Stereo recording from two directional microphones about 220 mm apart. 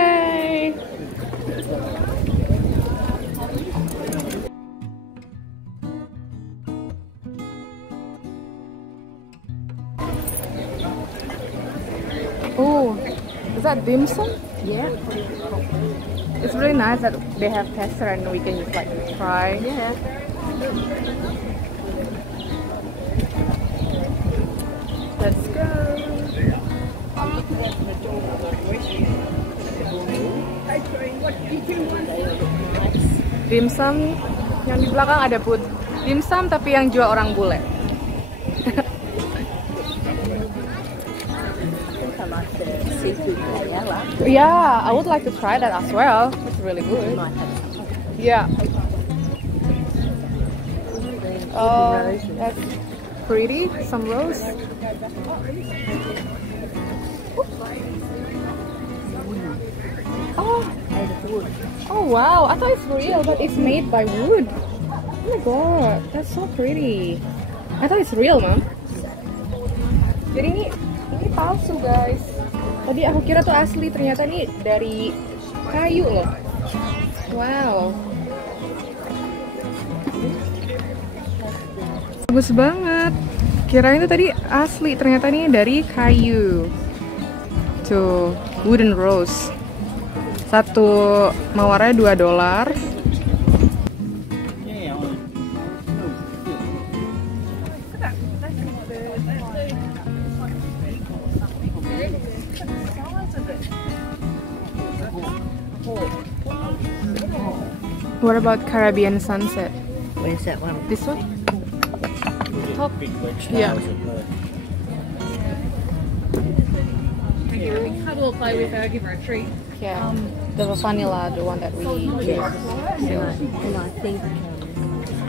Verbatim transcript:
Yay! Oh, is that dim sum? Yeah. It's really nice that they have tester and we can just like try. Yeah. Let's go. Dim sum yang di belakang ada booth dim sum tapi yang jual orang bule. Yeah, I would like to try that as well. It's really good. Yeah. Oh, that's pretty. Some rose. Oh. Oh wow! I thought it's real, but it's made by wood. Oh my god, that's so pretty. I thought it's real, Mom. Jadi ini ini palsu, guys. Tadi aku kira tuh asli, ternyata ini dari kayu loh. Wow. Bagus banget. Kirain itu tadi asli, ternyata ini dari kayu. Tuh, wooden rose. Satu mawarnya dua dolar. What about Caribbean sunset? Where's that one? This one? Top? Yeah. We cuddle play with her, give her a treat. Yeah, um, the vanilla, the one that we use. So. And I think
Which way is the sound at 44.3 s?
Centre (ahead or behind).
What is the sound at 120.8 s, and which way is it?
Speech, centre (ahead or behind).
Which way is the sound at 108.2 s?
5° left (ahead or behind).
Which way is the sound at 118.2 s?
55° right (ahead or behind).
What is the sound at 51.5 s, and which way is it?
A woman's voice, centre (ahead or behind).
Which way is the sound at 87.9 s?
5° left (ahead or behind).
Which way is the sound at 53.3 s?
15° right (ahead or behind).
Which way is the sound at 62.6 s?
25° right (ahead or behind).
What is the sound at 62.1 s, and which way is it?
Speech, 25° right (ahead or behind).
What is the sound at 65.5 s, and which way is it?
Speech, 35° right (ahead or behind).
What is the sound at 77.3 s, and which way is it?
Speech, 40° right (ahead or behind).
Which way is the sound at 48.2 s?
5° right (ahead or behind).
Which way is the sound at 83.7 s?
10° left (ahead or behind).